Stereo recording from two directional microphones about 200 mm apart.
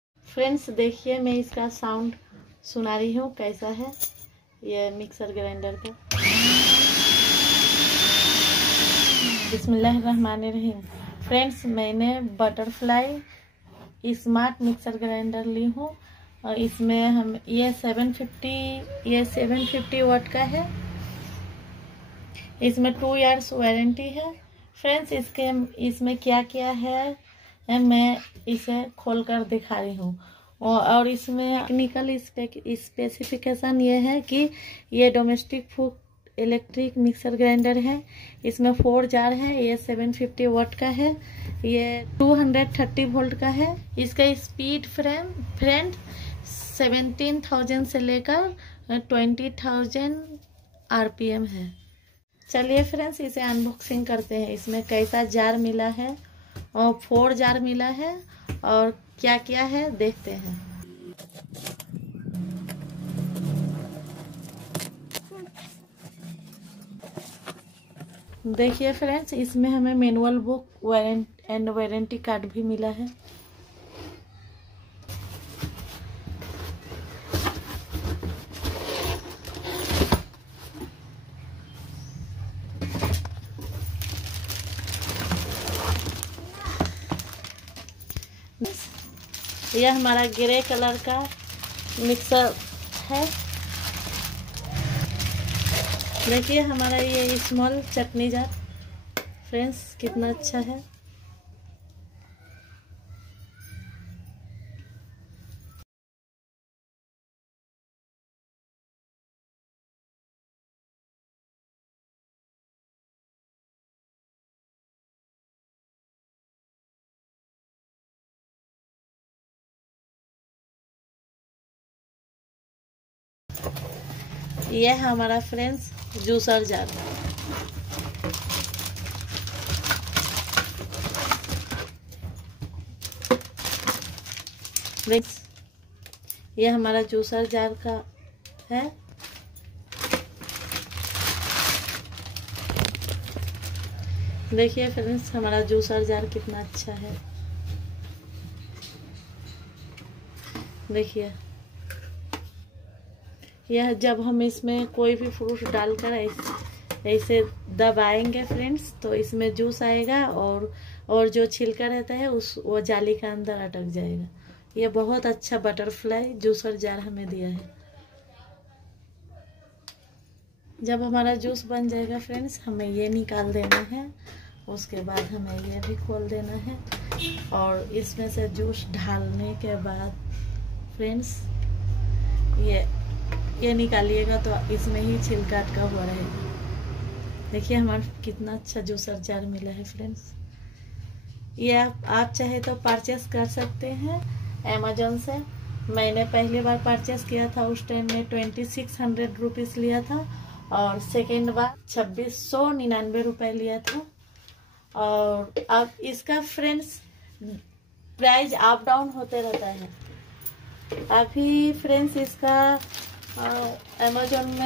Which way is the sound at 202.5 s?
30° left (ahead or behind).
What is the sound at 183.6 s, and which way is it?
A woman's voice, 55° left (ahead or behind).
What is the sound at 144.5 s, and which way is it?
Speech, 45° left (ahead or behind).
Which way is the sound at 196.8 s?
45° left (ahead or behind).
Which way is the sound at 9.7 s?
20° left (ahead or behind).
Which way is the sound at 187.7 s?
55° left (ahead or behind).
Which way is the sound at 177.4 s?
50° left (ahead or behind).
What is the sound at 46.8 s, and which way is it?
Speech, 50° left (ahead or behind).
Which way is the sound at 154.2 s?
25° left (ahead or behind).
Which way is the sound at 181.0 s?
55° left (ahead or behind).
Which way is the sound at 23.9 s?
35° left (ahead or behind).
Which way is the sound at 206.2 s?
50° left (ahead or behind).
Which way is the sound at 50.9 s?
50° left (ahead or behind).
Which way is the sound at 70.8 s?
25° left (ahead or behind).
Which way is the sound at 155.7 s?
50° left (ahead or behind).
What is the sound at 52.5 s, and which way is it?
A woman's voice, 40° left (ahead or behind).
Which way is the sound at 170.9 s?
50° left (ahead or behind).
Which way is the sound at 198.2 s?
45° left (ahead or behind).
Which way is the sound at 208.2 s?
40° left (ahead or behind).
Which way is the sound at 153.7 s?
40° left (ahead or behind).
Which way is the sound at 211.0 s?
40° left (ahead or behind).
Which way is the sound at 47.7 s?
50° left (ahead or behind).